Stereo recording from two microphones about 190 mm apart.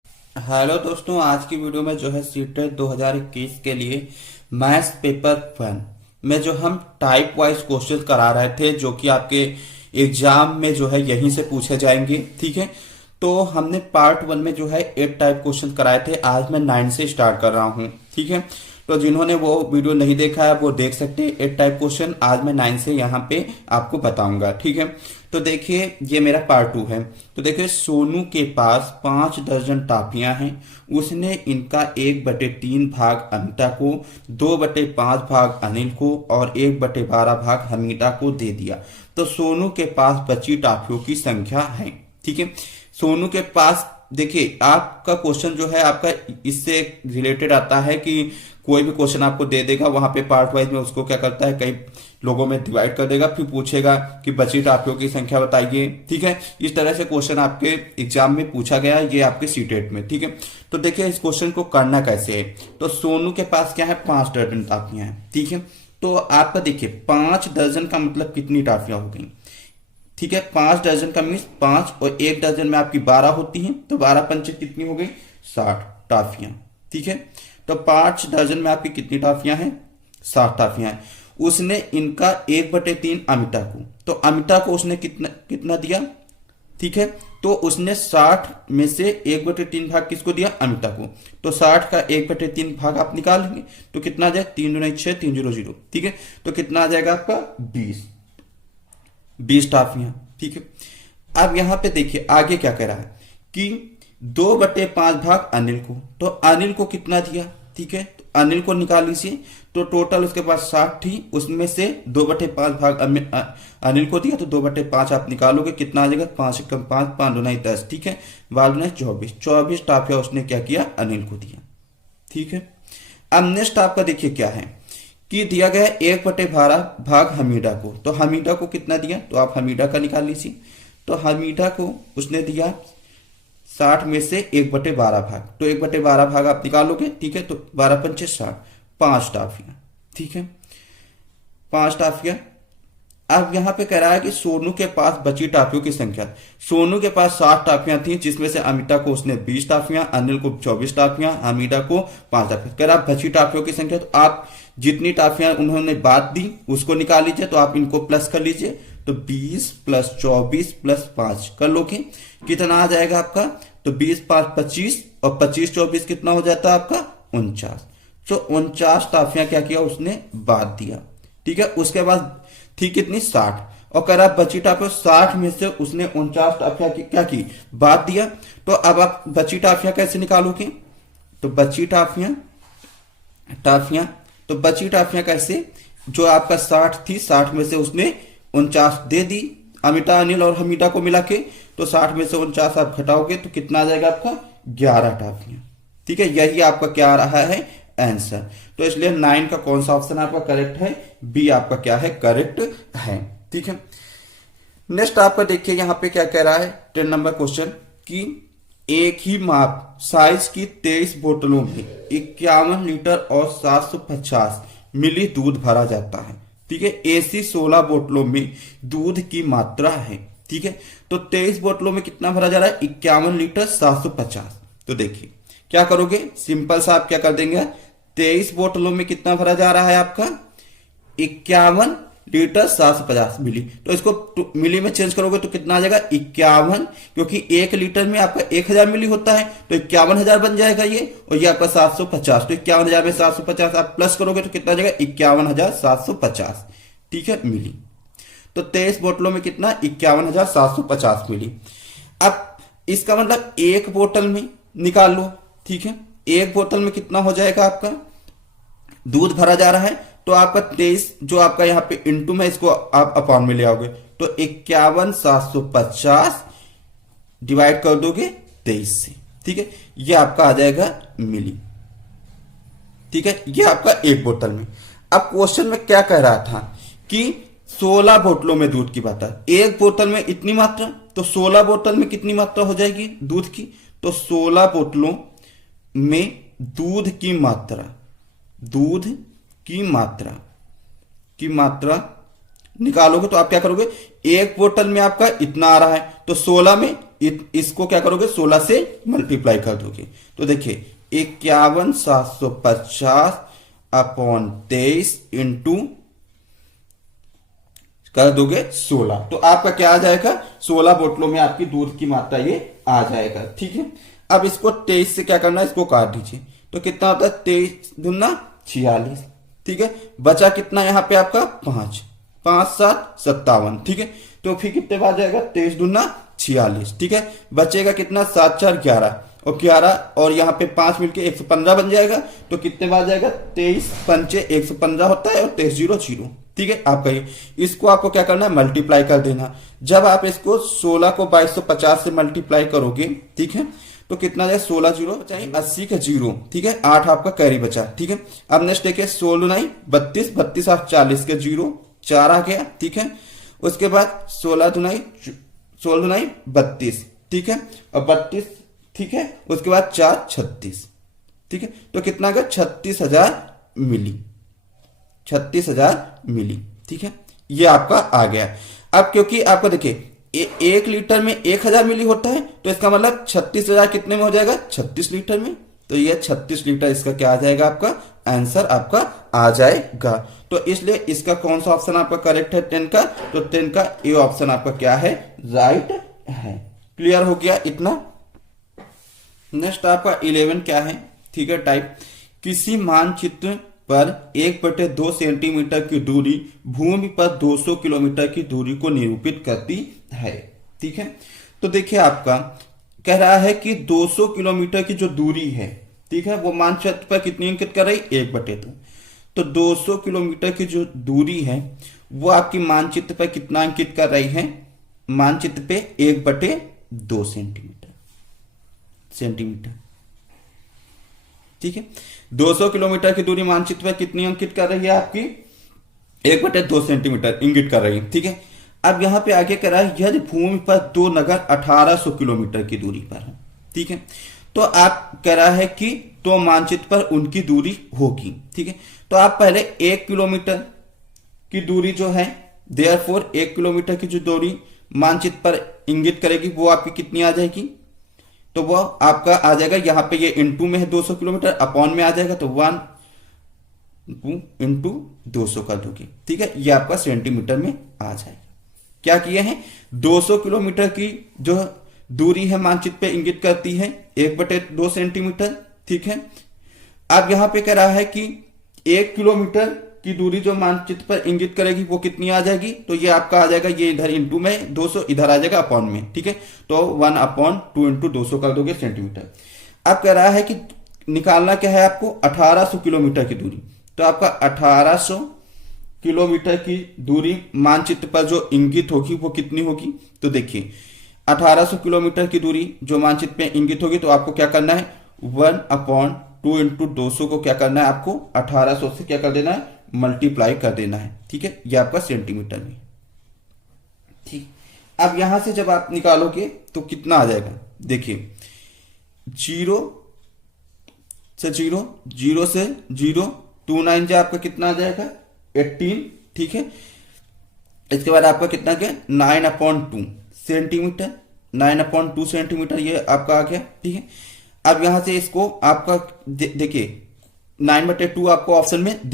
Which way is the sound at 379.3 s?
15° left (ahead or behind).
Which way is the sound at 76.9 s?
45° left (ahead or behind).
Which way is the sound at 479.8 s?
35° left (ahead or behind).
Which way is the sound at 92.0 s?
40° left (ahead or behind).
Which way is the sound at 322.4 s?
30° left (ahead or behind).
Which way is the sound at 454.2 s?
35° left (ahead or behind).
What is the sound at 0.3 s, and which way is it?
Speech, 25° left (ahead or behind).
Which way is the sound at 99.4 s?
40° left (ahead or behind).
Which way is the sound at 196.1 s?
40° left (ahead or behind).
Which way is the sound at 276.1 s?
20° left (ahead or behind).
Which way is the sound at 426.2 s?
35° left (ahead or behind).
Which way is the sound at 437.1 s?
40° left (ahead or behind).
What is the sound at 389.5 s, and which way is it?
Speech, 30° left (ahead or behind).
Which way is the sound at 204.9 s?
20° left (ahead or behind).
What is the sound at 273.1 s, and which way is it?
Speech, 35° left (ahead or behind).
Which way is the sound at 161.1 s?
45° left (ahead or behind).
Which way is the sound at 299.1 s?
35° left (ahead or behind).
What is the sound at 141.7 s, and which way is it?
A man's voice, 40° left (ahead or behind).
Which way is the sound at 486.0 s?
45° left (ahead or behind).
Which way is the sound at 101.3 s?
40° left (ahead or behind).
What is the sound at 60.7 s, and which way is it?
Speech, 25° left (ahead or behind).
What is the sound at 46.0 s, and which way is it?
Speech, 35° left (ahead or behind).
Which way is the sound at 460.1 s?
40° left (ahead or behind).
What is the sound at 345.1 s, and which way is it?
Speech, 30° left (ahead or behind).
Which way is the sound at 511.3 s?
40° left (ahead or behind).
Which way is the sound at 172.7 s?
35° left (ahead or behind).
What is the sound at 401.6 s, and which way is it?
Speech, 35° left (ahead or behind).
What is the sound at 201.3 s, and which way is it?
Speech, 40° left (ahead or behind).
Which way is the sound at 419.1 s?
40° left (ahead or behind).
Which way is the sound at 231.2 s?
45° left (ahead or behind).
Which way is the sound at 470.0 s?
45° left (ahead or behind).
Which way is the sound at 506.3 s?
35° left (ahead or behind).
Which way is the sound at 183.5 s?
40° left (ahead or behind).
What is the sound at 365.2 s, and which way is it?
Speech, 35° left (ahead or behind).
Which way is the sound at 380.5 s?
30° left (ahead or behind).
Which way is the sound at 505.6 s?
40° left (ahead or behind).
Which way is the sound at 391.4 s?
35° left (ahead or behind).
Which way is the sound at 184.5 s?
40° left (ahead or behind).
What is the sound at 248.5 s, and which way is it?
Speech, 45° left (ahead or behind).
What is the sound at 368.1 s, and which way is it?
Speech, 30° left (ahead or behind).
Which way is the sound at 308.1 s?
35° left (ahead or behind).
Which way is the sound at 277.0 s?
35° left (ahead or behind).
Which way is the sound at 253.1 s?
35° left (ahead or behind).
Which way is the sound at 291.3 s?
40° left (ahead or behind).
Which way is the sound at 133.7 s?
40° left (ahead or behind).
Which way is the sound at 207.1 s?
25° left (ahead or behind).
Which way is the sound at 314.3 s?
30° left (ahead or behind).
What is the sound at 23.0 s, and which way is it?
Speech, 30° left (ahead or behind).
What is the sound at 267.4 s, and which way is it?
Speech, 40° left (ahead or behind).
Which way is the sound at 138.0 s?
40° left (ahead or behind).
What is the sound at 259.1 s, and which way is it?
Speech, 45° left (ahead or behind).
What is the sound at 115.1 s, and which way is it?
Speech, 40° left (ahead or behind).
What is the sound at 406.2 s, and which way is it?
Speech, 40° left (ahead or behind).